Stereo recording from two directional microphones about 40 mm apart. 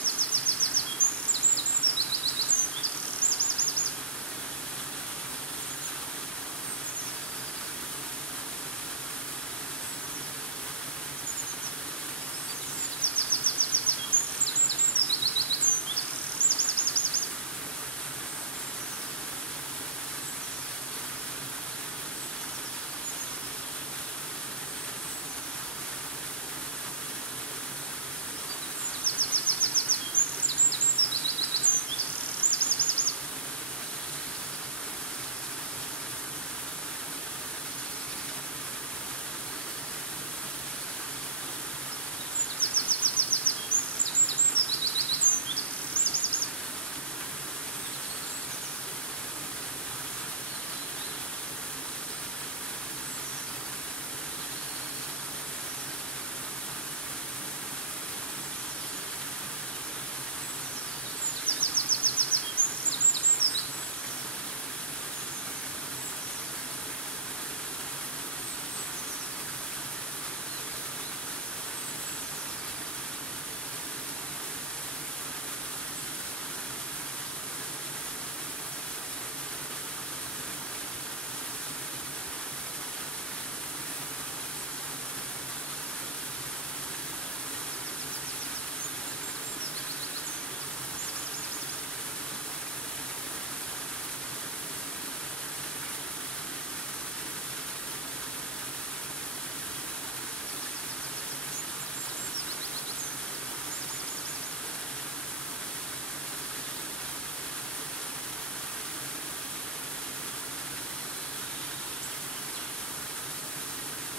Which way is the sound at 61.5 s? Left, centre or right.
Left.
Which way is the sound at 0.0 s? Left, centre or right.
Left.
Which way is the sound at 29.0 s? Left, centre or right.
Left.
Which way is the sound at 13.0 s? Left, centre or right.
Left.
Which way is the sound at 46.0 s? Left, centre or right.
Left.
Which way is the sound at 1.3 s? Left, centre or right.
Left.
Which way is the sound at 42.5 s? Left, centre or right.
Left.